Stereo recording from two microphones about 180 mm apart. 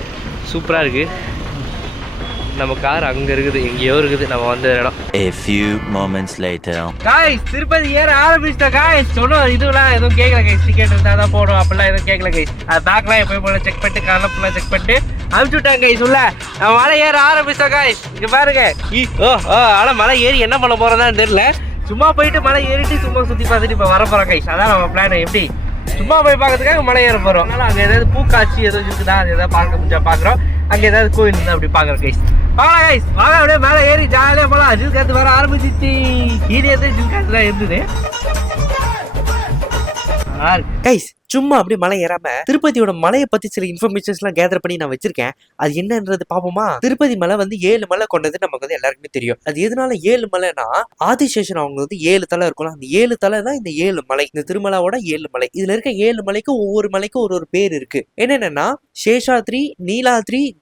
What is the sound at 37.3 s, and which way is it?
Speech, 10° left (ahead or behind).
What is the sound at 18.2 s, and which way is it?
Speech, 15° left (ahead or behind).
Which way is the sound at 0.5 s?
Centre (ahead or behind).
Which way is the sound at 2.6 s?
Centre (ahead or behind).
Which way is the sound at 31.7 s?
10° left (ahead or behind).